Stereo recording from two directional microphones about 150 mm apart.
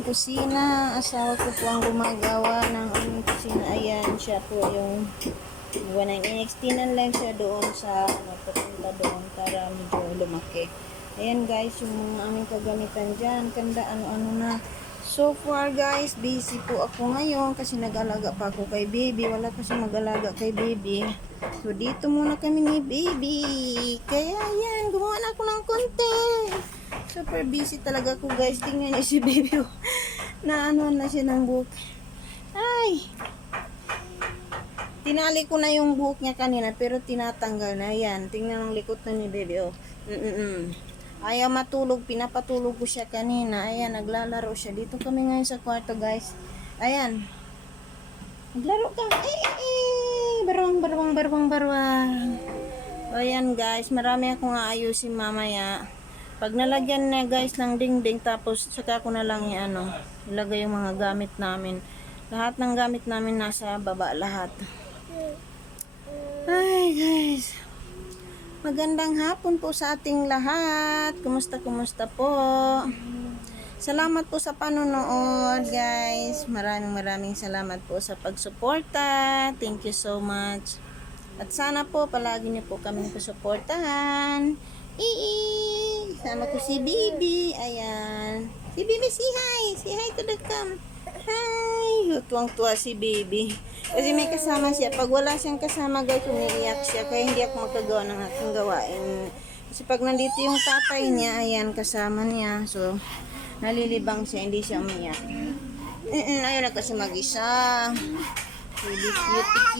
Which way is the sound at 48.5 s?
25° left (ahead or behind).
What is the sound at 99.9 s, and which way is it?
A woman's voice, 15° left (ahead or behind).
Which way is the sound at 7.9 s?
40° left (ahead or behind).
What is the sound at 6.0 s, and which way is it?
Speech, 45° left (ahead or behind).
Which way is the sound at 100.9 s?
20° left (ahead or behind).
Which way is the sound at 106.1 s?
15° left (ahead or behind).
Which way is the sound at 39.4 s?
15° left (ahead or behind).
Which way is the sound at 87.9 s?
20° left (ahead or behind).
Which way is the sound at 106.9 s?
25° left (ahead or behind).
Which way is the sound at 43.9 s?
25° left (ahead or behind).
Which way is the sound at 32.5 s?
25° left (ahead or behind).